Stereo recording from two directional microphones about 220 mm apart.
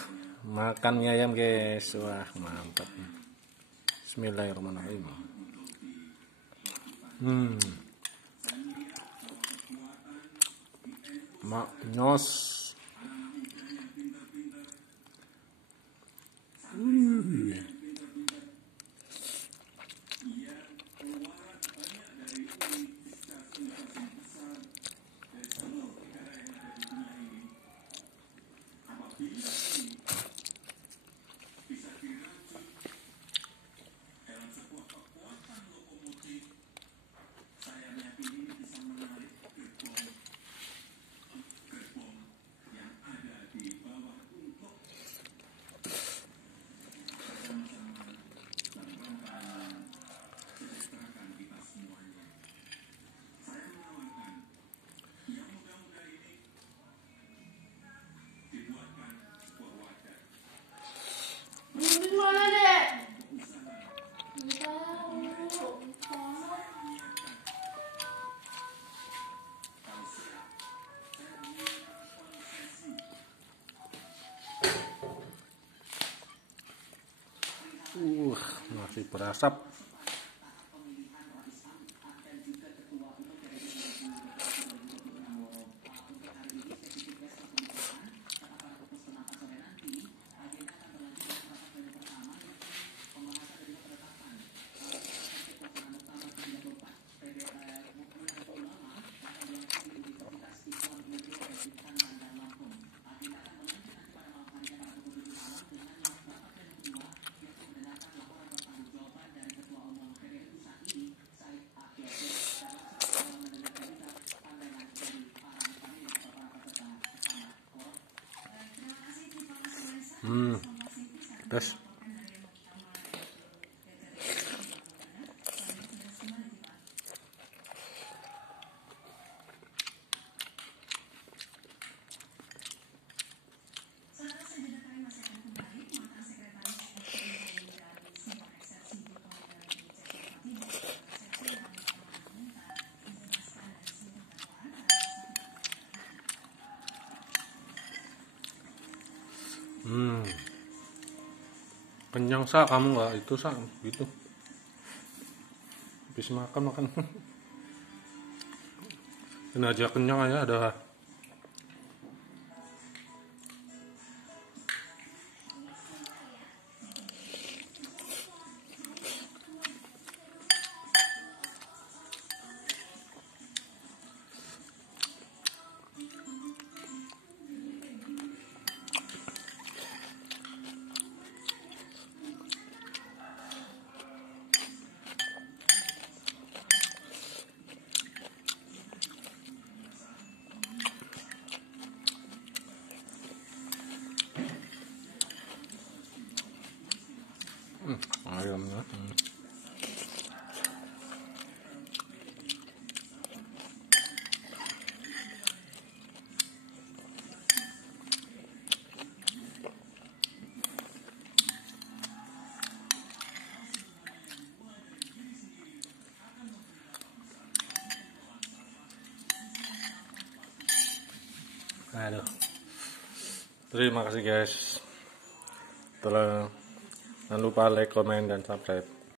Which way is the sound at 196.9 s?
25° left (ahead or behind).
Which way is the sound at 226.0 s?
10° right (ahead or behind).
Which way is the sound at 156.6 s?
10° left (ahead or behind).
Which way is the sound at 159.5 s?
5° left (ahead or behind).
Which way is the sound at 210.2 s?
25° left (ahead or behind).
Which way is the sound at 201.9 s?
30° left (ahead or behind).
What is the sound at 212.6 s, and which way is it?
Music, 5° left (ahead or behind).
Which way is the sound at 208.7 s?
30° left (ahead or behind).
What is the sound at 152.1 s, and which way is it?
A man's voice, 5° left (ahead or behind).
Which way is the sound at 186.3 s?
25° left (ahead or behind).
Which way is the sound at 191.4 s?
30° left (ahead or behind).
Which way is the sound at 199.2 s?
35° left (ahead or behind).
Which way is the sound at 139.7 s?
35° left (ahead or behind).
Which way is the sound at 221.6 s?
5° left (ahead or behind).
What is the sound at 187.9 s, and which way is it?
Biting, 30° left (ahead or behind).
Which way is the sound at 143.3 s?
10° left (ahead or behind).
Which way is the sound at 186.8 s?
30° left (ahead or behind).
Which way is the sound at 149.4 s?
5° left (ahead or behind).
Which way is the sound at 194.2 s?
25° left (ahead or behind).